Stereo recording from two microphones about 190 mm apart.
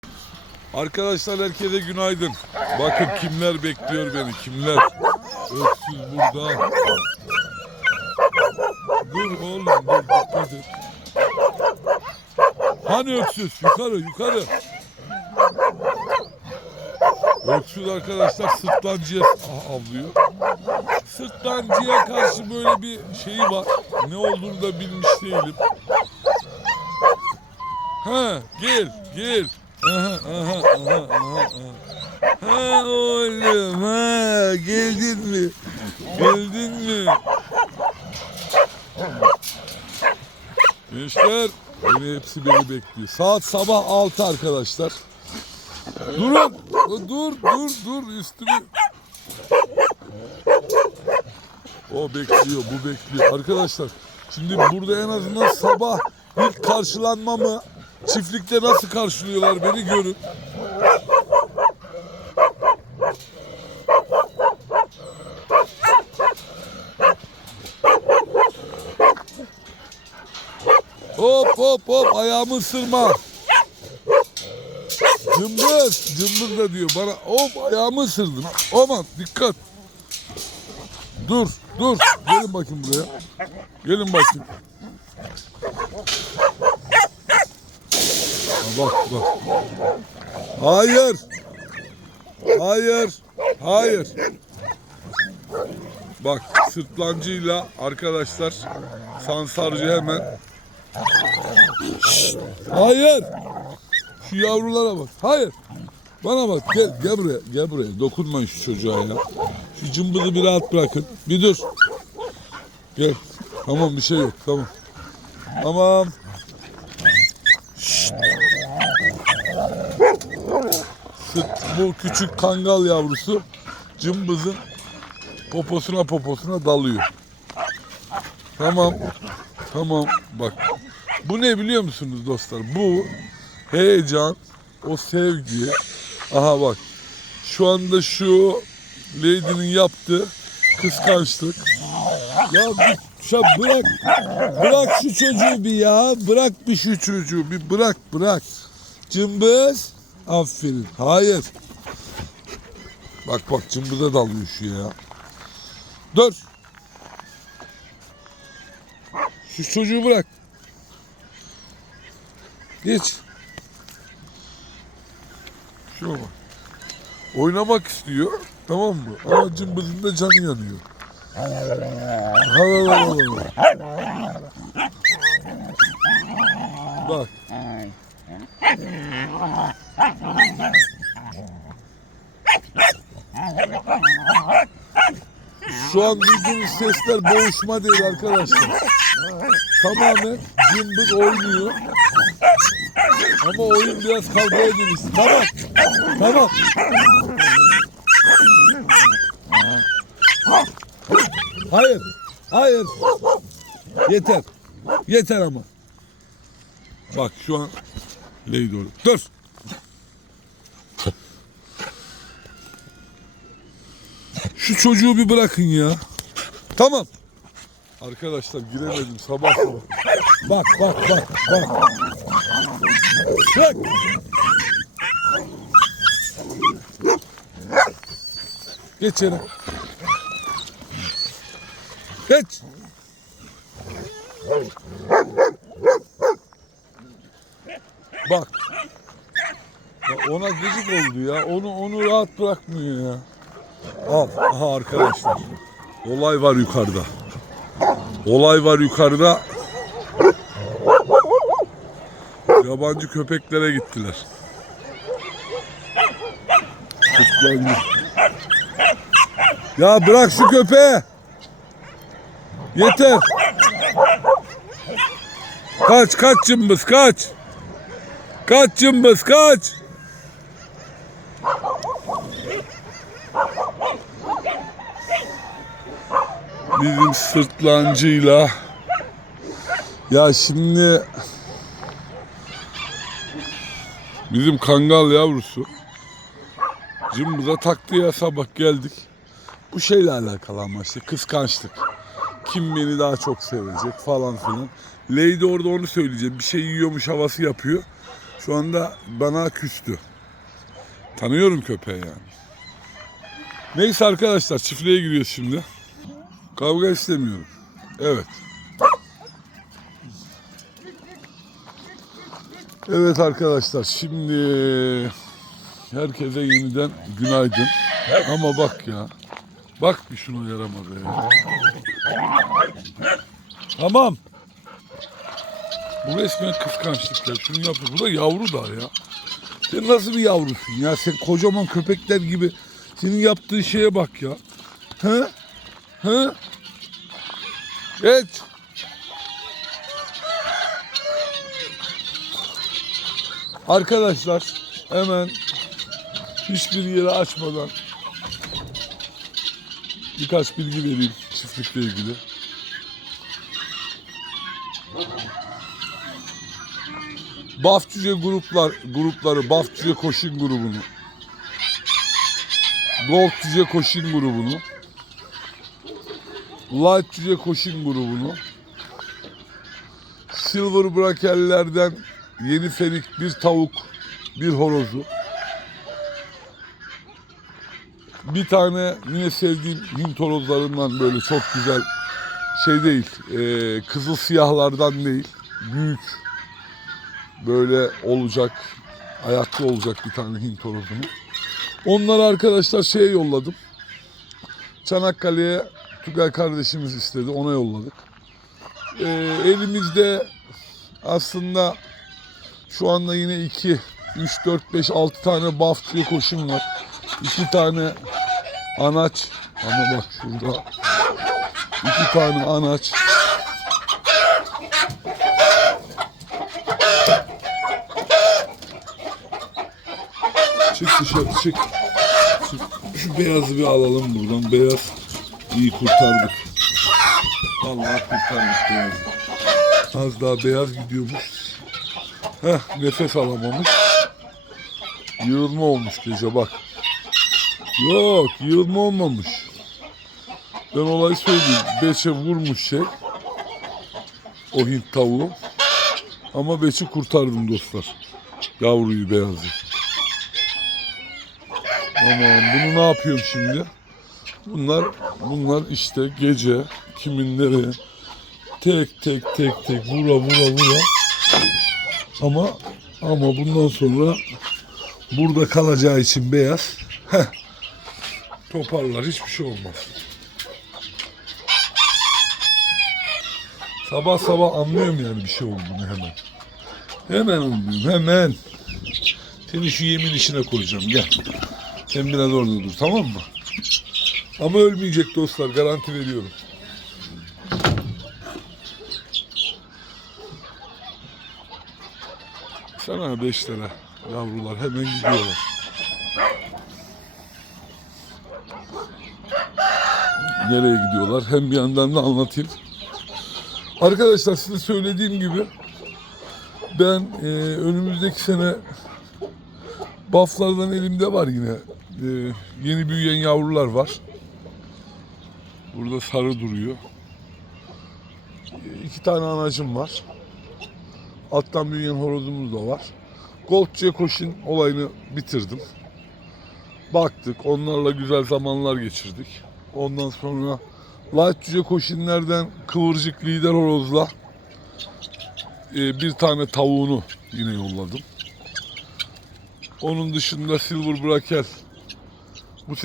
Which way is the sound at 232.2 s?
55° left (ahead or behind).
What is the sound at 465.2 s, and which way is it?
Speech, 15° left (ahead or behind).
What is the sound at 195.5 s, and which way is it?
Speech, 55° left (ahead or behind).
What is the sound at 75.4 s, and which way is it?
Music, 20° left (ahead or behind).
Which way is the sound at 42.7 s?
15° left (ahead or behind).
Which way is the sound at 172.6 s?
25° left (ahead or behind).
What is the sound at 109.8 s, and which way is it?
Speech, 30° left (ahead or behind).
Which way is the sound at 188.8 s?
50° left (ahead or behind).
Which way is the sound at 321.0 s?
25° right (ahead or behind).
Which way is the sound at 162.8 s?
60° left (ahead or behind).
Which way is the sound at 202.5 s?
60° left (ahead or behind).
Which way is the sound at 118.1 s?
40° right (ahead or behind).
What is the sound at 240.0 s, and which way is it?
Speech, 65° left (ahead or behind).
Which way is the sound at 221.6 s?
20° left (ahead or behind).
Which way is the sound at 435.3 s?
10° left (ahead or behind).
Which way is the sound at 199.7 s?
45° left (ahead or behind).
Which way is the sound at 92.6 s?
15° left (ahead or behind).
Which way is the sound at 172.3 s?
40° left (ahead or behind).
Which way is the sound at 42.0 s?
15° left (ahead or behind).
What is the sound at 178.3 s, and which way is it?
Dog, 50° left (ahead or behind).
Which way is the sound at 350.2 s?
30° left (ahead or behind).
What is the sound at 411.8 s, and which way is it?
Chicken, 10° right (ahead or behind).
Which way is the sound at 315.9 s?
30° left (ahead or behind).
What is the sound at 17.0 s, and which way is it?
Dog, 15° right (ahead or behind).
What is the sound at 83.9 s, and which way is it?
Speech, 10° left (ahead or behind).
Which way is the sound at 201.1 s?
35° left (ahead or behind).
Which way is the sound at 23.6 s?
25° left (ahead or behind).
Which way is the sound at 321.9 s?
55° right (ahead or behind).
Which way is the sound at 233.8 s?
55° right (ahead or behind).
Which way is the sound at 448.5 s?
10° left (ahead or behind).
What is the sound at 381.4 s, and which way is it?
Speech, 60° right (ahead or behind).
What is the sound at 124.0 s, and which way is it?
Speech, 10° left (ahead or behind).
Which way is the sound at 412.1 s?
15° left (ahead or behind).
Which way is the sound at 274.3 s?
5° right (ahead or behind).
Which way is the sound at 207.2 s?
35° left (ahead or behind).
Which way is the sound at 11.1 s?
45° left (ahead or behind).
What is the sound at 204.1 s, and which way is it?
Speech, 50° left (ahead or behind).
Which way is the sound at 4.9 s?
20° left (ahead or behind).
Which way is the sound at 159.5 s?
50° left (ahead or behind).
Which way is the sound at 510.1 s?
20° left (ahead or behind).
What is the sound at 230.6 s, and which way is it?
Wild animals, 35° right (ahead or behind).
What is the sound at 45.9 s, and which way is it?
Dog, centre (ahead or behind).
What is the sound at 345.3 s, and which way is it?
Bird, 65° right (ahead or behind).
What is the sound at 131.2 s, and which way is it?
Speech, 5° left (ahead or behind).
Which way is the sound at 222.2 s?
30° left (ahead or behind).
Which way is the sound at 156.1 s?
30° left (ahead or behind).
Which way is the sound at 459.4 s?
45° left (ahead or behind).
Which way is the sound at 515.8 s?
10° left (ahead or behind).